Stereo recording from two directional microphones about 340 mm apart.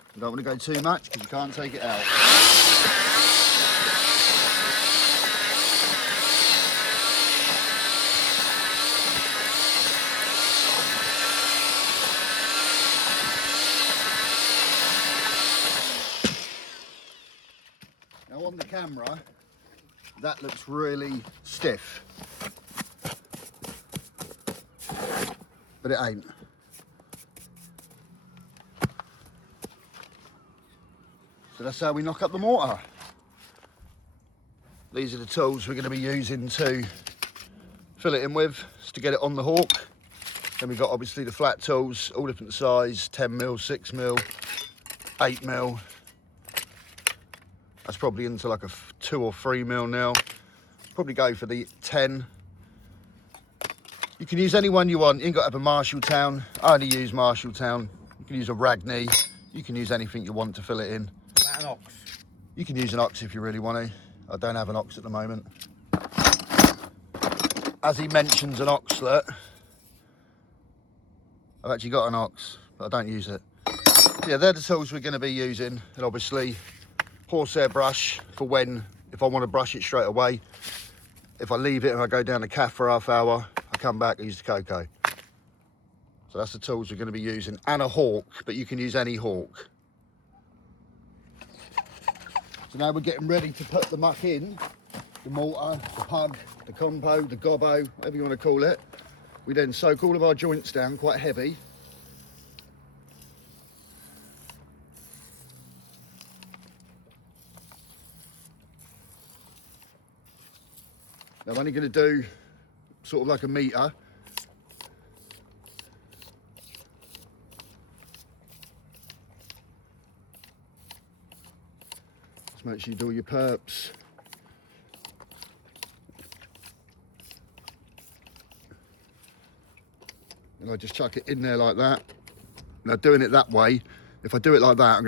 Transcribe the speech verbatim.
You don't want to go too much because you can't take it out. Now on the camera, that looks really stiff, but it ain't. So that's how we knock up the mortar. These are the tools we're going to be using to fill it in with, to get it on the hawk. Then we've got obviously the flat tools, all different size, ten mil, six mil, eight mil. That's probably into like a two or three mil now. Probably go for the ten. You can use any one you want. You ain't got to have a Marshalltown. I only use Marshalltown. You can use a Ragney. You can use anything you want to fill it in. An ox. You can use an ox if you really want to. I don't have an ox at the moment. As he mentions an oxlet, I've actually got an ox, but I don't use it. Yeah, they're the tools we're going to be using, and obviously horsehair brush for when, if I want to brush it straight away. If I leave it and I go down the calf for half hour, I come back and use the cocoa. So that's the tools we're going to be using, and a hawk, but you can use any hawk. So now we're getting ready to put the muck in, the mortar, the pug, the compo, the gobbo, whatever you want to call it. We then soak all of our joints down, quite heavy. Now I'm only going to do sort of like a metre. Just make sure you do all your perps. And I just chuck it in there like that. Now doing it that way, if I do it like that, I'm going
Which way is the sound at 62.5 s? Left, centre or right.
Centre.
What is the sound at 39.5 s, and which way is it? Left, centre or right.
Speech, left.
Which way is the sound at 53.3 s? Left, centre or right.
Centre.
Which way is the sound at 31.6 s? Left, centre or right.
Centre.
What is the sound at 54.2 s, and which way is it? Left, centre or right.
A man's voice, centre.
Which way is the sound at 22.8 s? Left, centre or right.
Centre.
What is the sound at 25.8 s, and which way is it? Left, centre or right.
A man's voice, centre.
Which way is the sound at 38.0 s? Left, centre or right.
Centre.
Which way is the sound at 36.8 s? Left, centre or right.
Left.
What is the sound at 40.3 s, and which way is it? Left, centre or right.
Speech, centre.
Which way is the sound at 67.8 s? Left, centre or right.
Centre.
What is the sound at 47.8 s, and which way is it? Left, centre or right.
A man's voice, centre.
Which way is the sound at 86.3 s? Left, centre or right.
Centre.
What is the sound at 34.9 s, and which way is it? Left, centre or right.
Speech, centre.